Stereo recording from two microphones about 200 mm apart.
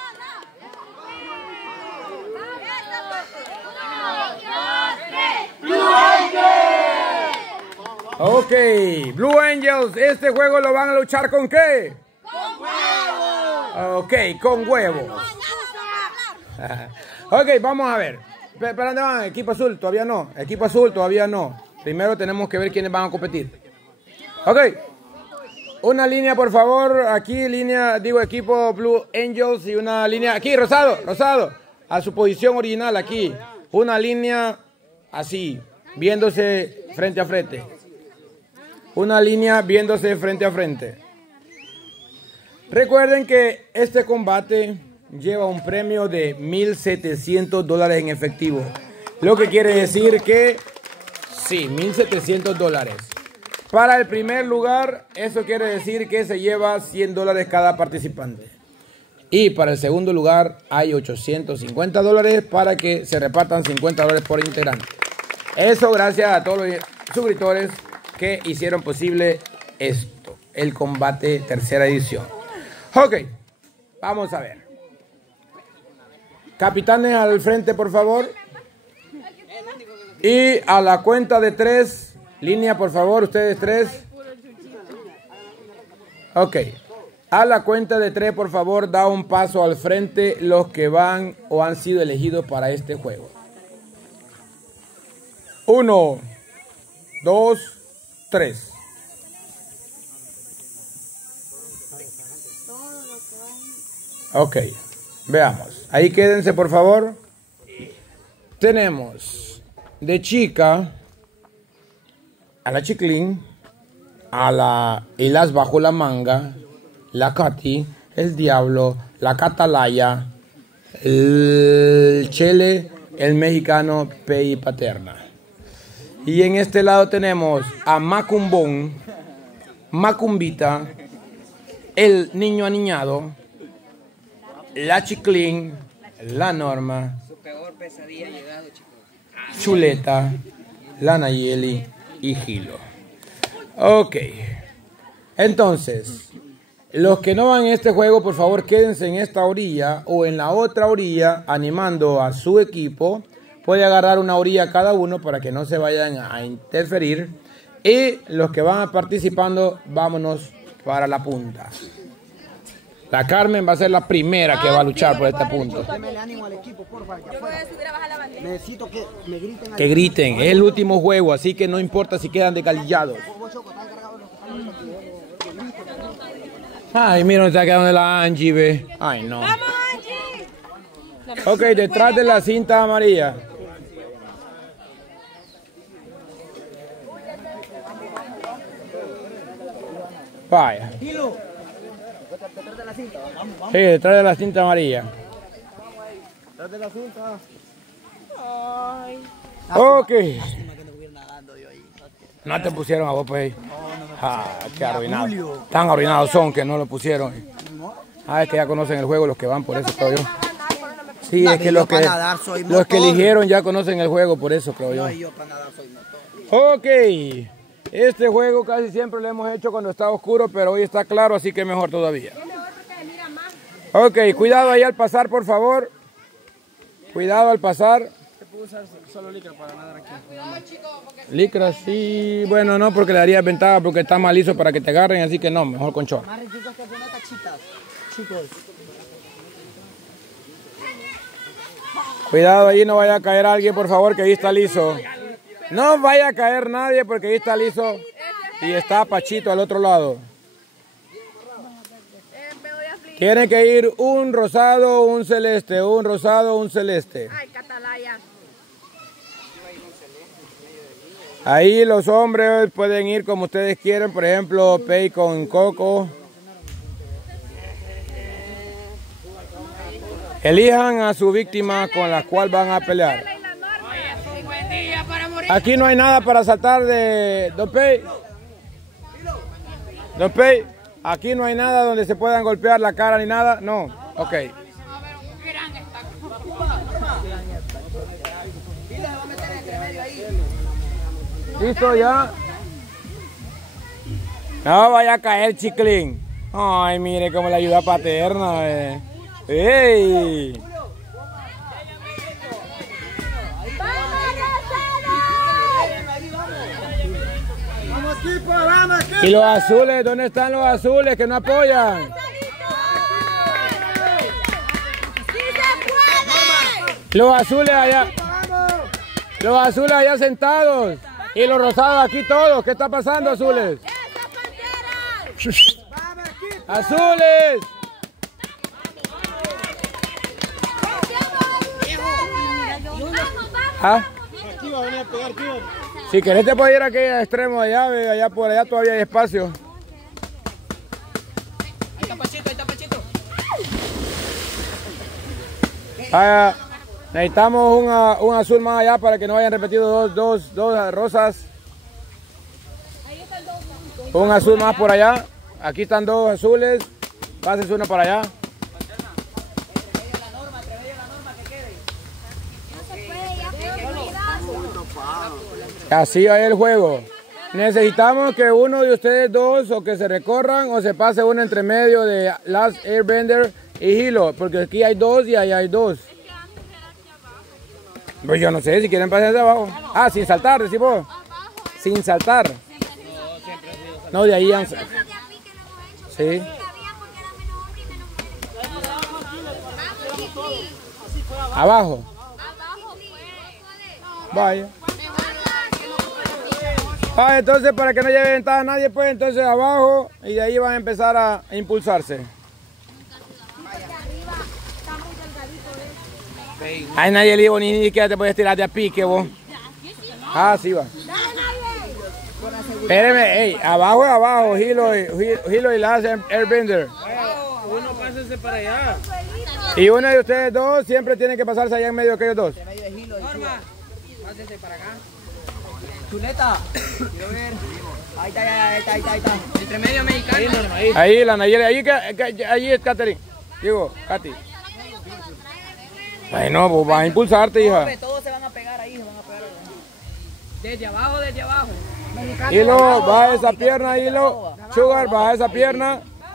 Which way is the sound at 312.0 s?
60° right (ahead or behind).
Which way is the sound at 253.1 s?
25° right (ahead or behind).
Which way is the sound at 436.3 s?
10° right (ahead or behind).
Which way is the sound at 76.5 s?
25° right (ahead or behind).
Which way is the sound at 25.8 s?
20° right (ahead or behind).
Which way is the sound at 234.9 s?
40° right (ahead or behind).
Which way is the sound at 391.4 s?
20° right (ahead or behind).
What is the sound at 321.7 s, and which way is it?
Speech, 20° right (ahead or behind).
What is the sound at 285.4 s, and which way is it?
Music, 10° right (ahead or behind).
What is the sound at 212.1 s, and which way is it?
Speech, 10° left (ahead or behind).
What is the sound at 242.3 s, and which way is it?
Speech, 15° right (ahead or behind).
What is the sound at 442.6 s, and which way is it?
Speech, 20° right (ahead or behind).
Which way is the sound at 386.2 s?
10° right (ahead or behind).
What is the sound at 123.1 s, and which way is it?
Speech, 10° right (ahead or behind).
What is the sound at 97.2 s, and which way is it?
Speech, 15° right (ahead or behind).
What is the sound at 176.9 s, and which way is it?
Speech, 55° right (ahead or behind).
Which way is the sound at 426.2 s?
30° left (ahead or behind).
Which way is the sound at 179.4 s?
30° left (ahead or behind).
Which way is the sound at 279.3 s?
45° right (ahead or behind).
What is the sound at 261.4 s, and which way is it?
Speech, 15° right (ahead or behind).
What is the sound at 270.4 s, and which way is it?
Speech, 10° right (ahead or behind).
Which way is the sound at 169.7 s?
20° right (ahead or behind).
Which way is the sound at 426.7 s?
45° left (ahead or behind).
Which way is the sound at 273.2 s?
45° left (ahead or behind).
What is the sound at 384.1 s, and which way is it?
Speech, 25° right (ahead or behind).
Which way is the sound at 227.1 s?
20° right (ahead or behind).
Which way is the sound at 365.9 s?
20° right (ahead or behind).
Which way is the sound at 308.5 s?
60° right (ahead or behind).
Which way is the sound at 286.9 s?
40° right (ahead or behind).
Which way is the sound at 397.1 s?
25° right (ahead or behind).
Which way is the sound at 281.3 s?
20° right (ahead or behind).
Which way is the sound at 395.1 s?
20° left (ahead or behind).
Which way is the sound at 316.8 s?
35° right (ahead or behind).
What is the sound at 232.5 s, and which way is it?
A man's voice, 55° right (ahead or behind).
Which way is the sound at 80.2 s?
10° right (ahead or behind).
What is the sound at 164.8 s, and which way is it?
Speech, 30° right (ahead or behind).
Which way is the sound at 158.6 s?
20° right (ahead or behind).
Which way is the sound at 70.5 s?
5° right (ahead or behind).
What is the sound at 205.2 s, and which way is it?
A man's voice, 15° left (ahead or behind).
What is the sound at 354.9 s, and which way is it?
Speech, 5° right (ahead or behind).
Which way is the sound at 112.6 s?
15° right (ahead or behind).